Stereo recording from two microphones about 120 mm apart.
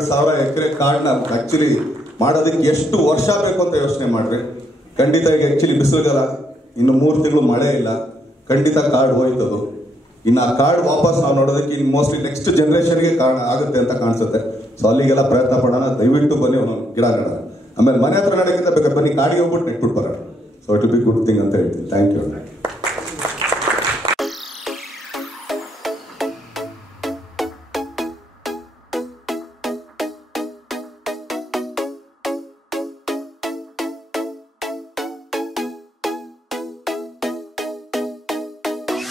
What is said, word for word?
ಸಾವಿರ ಎಕರೆ ಕಾಡನ್ನ ಆಕ್ಚುಲಿ ಮಾಡೋದಕ್ಕೆ ಎಷ್ಟು ವರ್ಷ ಬೇಕು ಅಂತ ಯೋಚನೆ ಮಾಡ್ರಿ. ಖಂಡಿತ ಈಗ ಆಕ್ಚುಲಿ ಬಿಸಿಲುಗಾಲ, ಇನ್ನು ಮೂರು ತಿಂಗಳು ಮಳೆ ಇಲ್ಲ, ಖಂಡಿತ ಕಾಡು ಹೋಯ್ತದು. ಇನ್ನು ಆ ಕಾಡು ವಾಪಸ್ ನಾವು ನೋಡೋದಕ್ಕೆ ಇನ್ನು ಮೋಸ್ಟ್ಲಿ ನೆಕ್ಸ್ಟ್ ಜನರೇಷನ್ಗೆ ಕಾರಣ ಆಗುತ್ತೆ ಅಂತ ಕಾಣಿಸುತ್ತೆ. ಸೊ ಅಲ್ಲಿಗೆಲ್ಲ ಪ್ರಯತ್ನ ಪಡೋಣ. ದಯವಿಟ್ಟು ಬನ್ನಿ ಒಂದೊಂದು ಗಿಡ ನೆಡೋಣ. ಆಮೇಲೆ ಮನೆ ಹತ್ರ ನಡೆಯೋಕ್ಕಿಂತ ಬೇಕಾದ್ರೆ ಬನ್ನಿ ಕಾಡಿಗೆ ಹೋಗ್ಬಿಟ್ಟು ನೆಟ್ಬಿಟ್ಟು ಬರೋಣ. So it will be good thing ಅಂತ ಹೇಳ್ತೀನಿ. Thank you.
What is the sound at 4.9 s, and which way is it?
A man's voice, 25° left (ahead or behind).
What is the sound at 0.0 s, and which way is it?
A man's voice, 25° left (ahead or behind).